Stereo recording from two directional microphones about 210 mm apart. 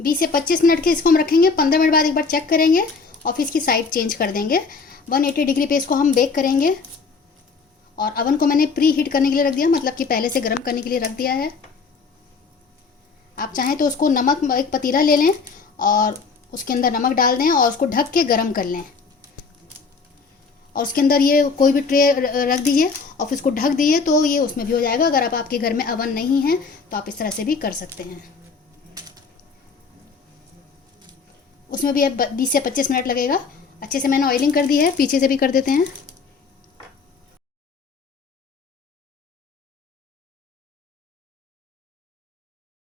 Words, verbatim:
बीस से पच्चीस मिनट के इसको हम रखेंगे। पंद्रह मिनट बाद एक बार चेक करेंगे और फिर इसकी साइड चेंज कर देंगे। एक सौ अस्सी डिग्री पे इसको हम बेक करेंगे और अवन को मैंने प्री हीट करने के लिए रख दिया, मतलब कि पहले से गर्म करने के लिए रख दिया है। आप चाहें तो उसको नमक, एक पतीला ले लें और उसके अंदर नमक डाल दें और उसको ढक के गर्म कर लें और उसके अंदर ये कोई भी ट्रे रख दीजिए और फिर उसको ढक दीजिए तो ये उसमें भी हो जाएगा। अगर आप आपके घर में अवन नहीं है तो आप इस तरह से भी कर सकते हैं। उसमें भी अब बीस से पच्चीस मिनट लगेगा। अच्छे से मैंने ऑयलिंग कर दी है, पीछे से भी कर देते हैं।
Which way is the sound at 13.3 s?
40° left (ahead or behind).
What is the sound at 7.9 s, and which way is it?
A woman's voice, 45° left (ahead or behind).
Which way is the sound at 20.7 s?
40° left (ahead or behind).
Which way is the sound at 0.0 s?
45° left (ahead or behind).